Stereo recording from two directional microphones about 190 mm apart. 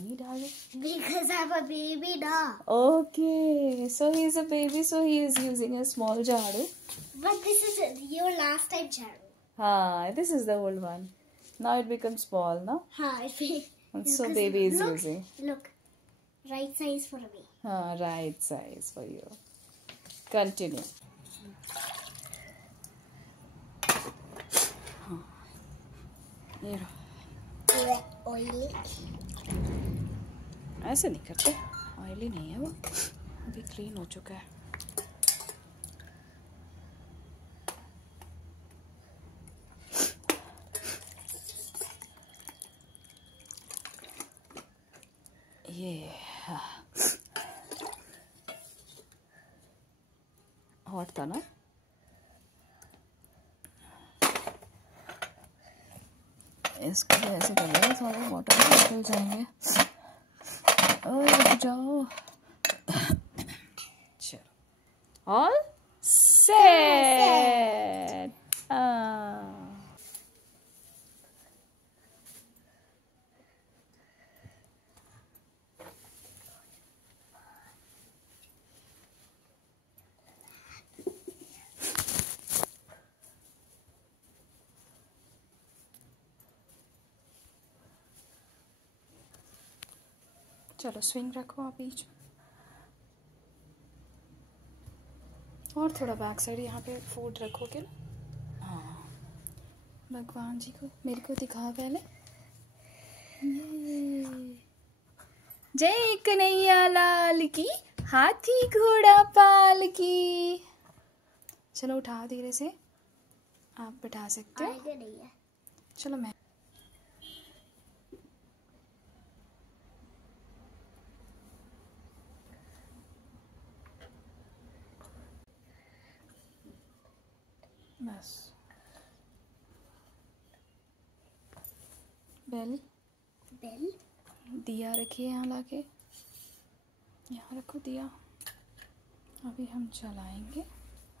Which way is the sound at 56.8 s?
15° right (ahead or behind).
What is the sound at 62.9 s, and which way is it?
Cutlery, centre (ahead or behind).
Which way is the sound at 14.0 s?
15° right (ahead or behind).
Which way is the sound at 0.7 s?
15° right (ahead or behind).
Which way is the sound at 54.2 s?
Centre (ahead or behind).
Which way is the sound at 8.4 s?
20° right (ahead or behind).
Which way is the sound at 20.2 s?
30° right (ahead or behind).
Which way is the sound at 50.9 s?
Centre (ahead or behind).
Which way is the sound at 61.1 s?
10° right (ahead or behind).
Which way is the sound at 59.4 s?
10° right (ahead or behind).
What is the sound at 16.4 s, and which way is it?
A child's voice, 45° right (ahead or behind).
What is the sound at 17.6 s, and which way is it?
A child's voice, 25° right (ahead or behind).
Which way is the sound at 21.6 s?
25° left (ahead or behind).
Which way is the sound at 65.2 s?
Centre (ahead or behind).